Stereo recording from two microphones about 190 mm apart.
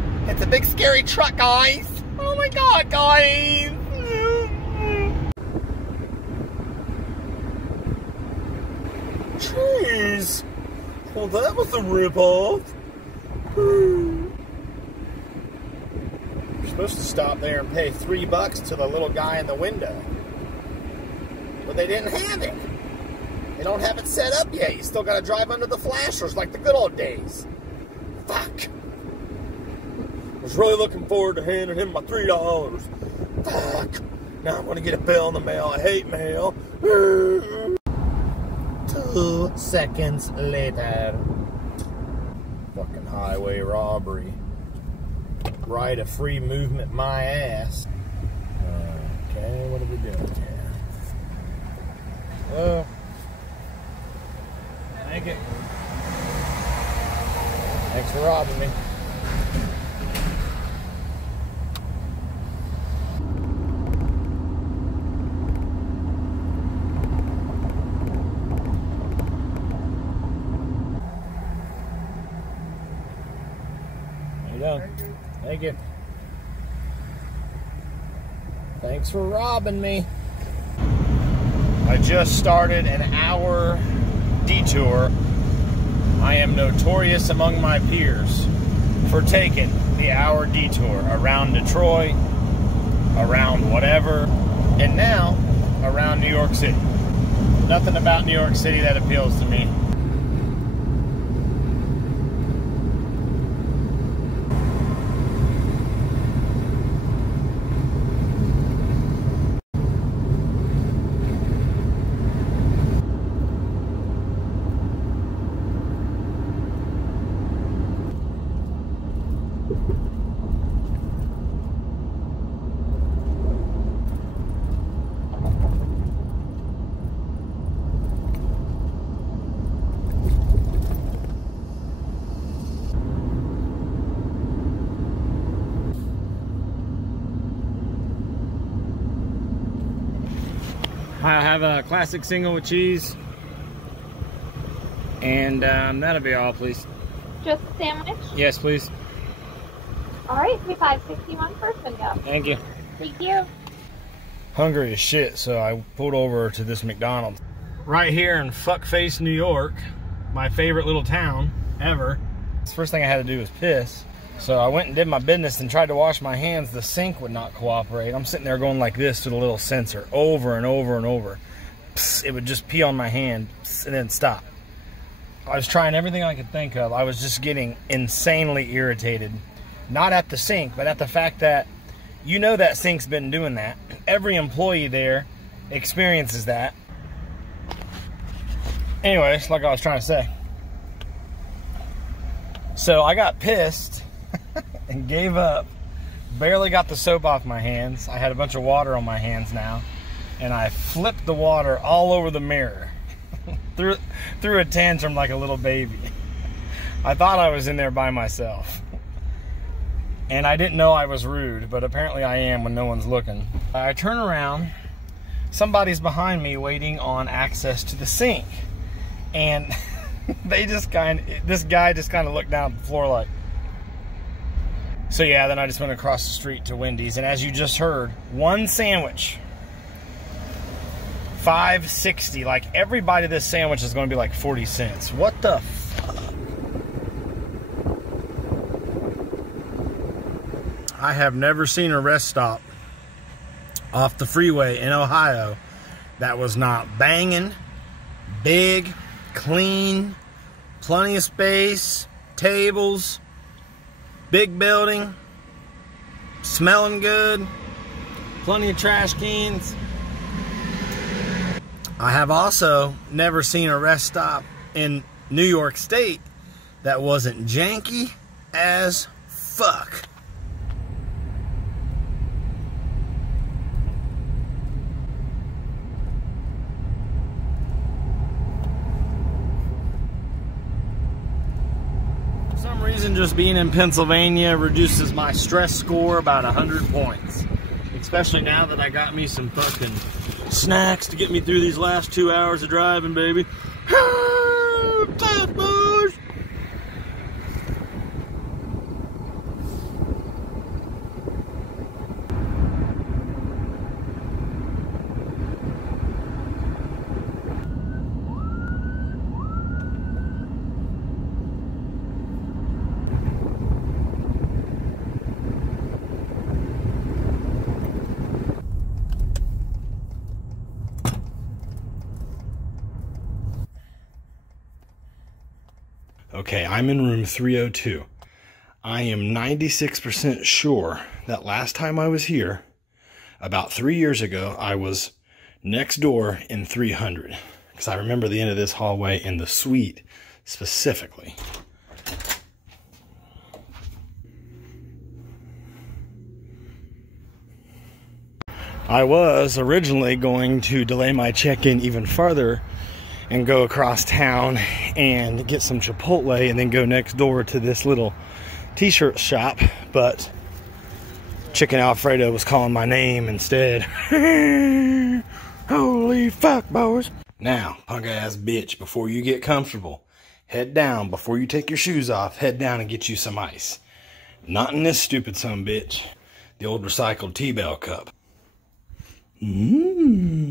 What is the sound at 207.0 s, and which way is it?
Speech, 10° right (ahead or behind).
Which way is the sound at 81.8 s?
15° right (ahead or behind).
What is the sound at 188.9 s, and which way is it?
Speech, centre (ahead or behind).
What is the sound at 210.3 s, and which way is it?
Speech, 20° right (ahead or behind).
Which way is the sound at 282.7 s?
15° right (ahead or behind).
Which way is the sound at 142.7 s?
60° right (ahead or behind).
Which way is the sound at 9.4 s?
20° right (ahead or behind).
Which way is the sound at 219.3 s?
15° right (ahead or behind).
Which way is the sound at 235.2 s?
20° right (ahead or behind).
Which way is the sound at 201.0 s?
20° right (ahead or behind).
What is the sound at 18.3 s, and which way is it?
Speech, 20° right (ahead or behind).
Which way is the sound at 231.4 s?
10° right (ahead or behind).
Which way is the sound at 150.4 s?
10° right (ahead or behind).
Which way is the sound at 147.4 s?
5° left (ahead or behind).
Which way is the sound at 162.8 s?
15° right (ahead or behind).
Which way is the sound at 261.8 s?
15° right (ahead or behind).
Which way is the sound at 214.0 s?
15° right (ahead or behind).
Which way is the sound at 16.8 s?
20° right (ahead or behind).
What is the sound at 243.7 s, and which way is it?
Speech, 15° right (ahead or behind).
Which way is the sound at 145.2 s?
50° right (ahead or behind).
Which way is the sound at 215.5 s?
10° right (ahead or behind).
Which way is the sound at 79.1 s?
25° right (ahead or behind).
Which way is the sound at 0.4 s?
10° right (ahead or behind).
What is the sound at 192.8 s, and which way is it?
Speech, 10° right (ahead or behind).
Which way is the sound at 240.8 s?
15° right (ahead or behind).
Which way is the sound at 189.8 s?
15° right (ahead or behind).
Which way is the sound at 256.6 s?
15° right (ahead or behind).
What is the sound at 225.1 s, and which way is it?
Speech, 10° right (ahead or behind).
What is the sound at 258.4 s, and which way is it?
Speech, 30° right (ahead or behind).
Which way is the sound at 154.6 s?
15° right (ahead or behind).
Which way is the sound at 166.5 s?
25° right (ahead or behind).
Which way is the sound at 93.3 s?
15° right (ahead or behind).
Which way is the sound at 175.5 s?
25° right (ahead or behind).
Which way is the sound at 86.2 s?
15° right (ahead or behind).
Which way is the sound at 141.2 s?
70° right (ahead or behind).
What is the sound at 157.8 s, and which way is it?
Speech, 5° right (ahead or behind).